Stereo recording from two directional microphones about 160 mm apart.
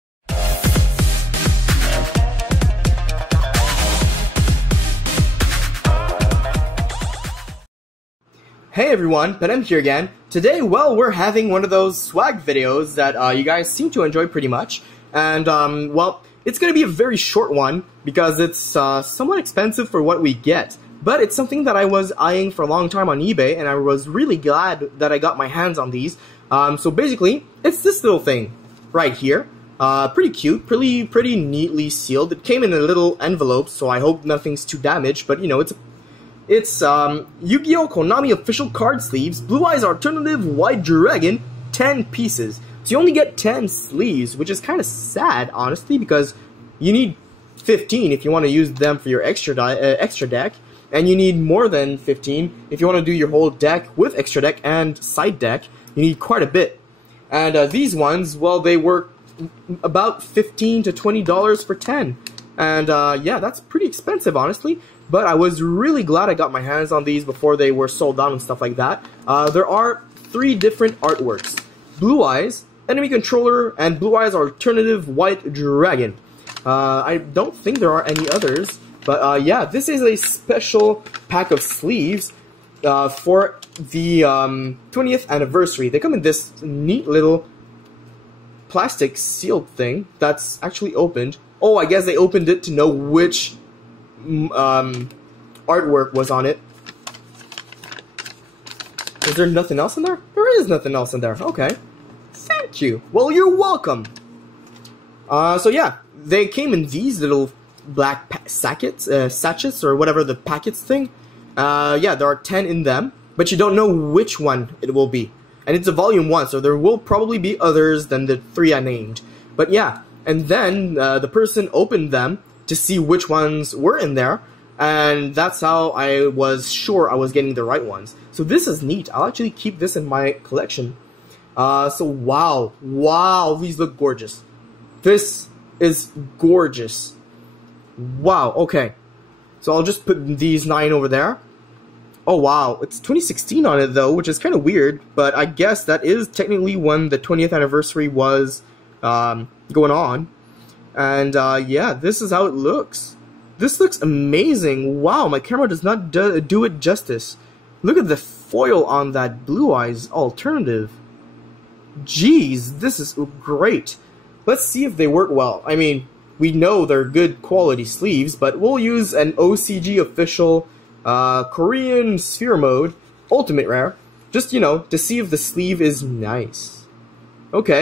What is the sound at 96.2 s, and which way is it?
Speech, 10° left (ahead or behind).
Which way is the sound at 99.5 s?
10° left (ahead or behind).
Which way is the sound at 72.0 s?
10° left (ahead or behind).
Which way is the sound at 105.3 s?
5° left (ahead or behind).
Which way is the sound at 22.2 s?
5° left (ahead or behind).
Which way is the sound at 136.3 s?
5° left (ahead or behind).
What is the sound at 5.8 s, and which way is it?
Music, centre (ahead or behind).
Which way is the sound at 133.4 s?
5° left (ahead or behind).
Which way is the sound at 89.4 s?
5° left (ahead or behind).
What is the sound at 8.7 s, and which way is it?
Speech, 5° left (ahead or behind).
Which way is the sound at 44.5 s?
Centre (ahead or behind).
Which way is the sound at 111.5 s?
Centre (ahead or behind).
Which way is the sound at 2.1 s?
Centre (ahead or behind).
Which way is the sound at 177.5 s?
5° left (ahead or behind).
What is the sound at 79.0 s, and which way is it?
Speech, 5° left (ahead or behind).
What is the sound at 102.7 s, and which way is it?
Speech, 5° left (ahead or behind).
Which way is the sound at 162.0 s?
5° left (ahead or behind).